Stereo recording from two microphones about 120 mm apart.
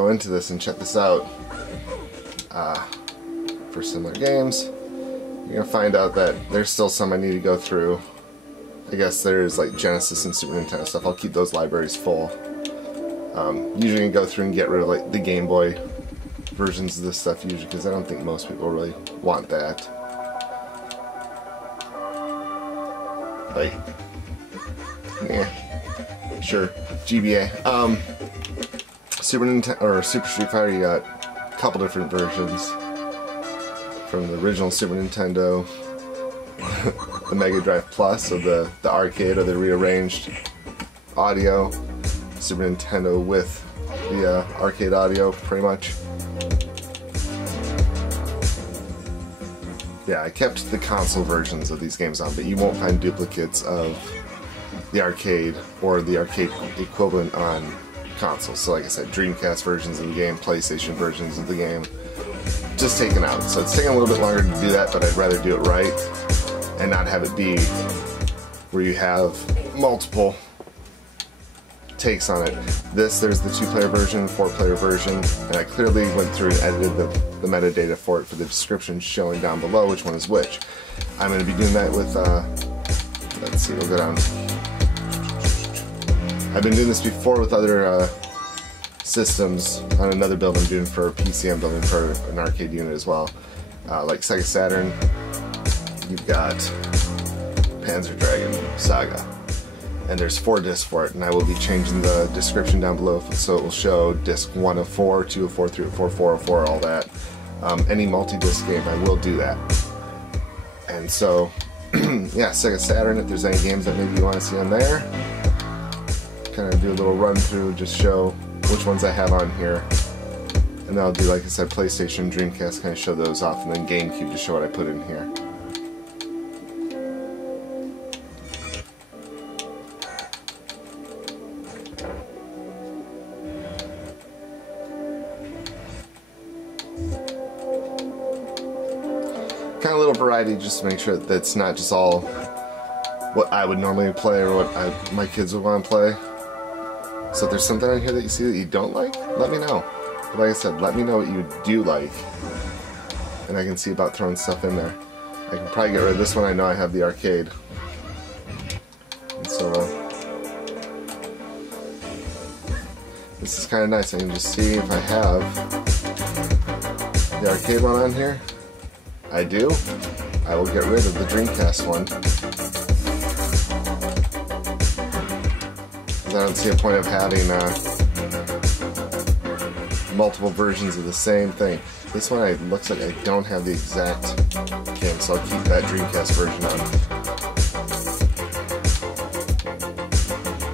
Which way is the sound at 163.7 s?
45° right (ahead or behind).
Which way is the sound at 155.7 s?
45° right (ahead or behind).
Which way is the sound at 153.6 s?
40° right (ahead or behind).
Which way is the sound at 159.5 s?
20° right (ahead or behind).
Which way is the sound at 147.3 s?
45° right (ahead or behind).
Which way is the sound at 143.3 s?
45° right (ahead or behind).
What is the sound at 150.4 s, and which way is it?
Speech, 40° right (ahead or behind).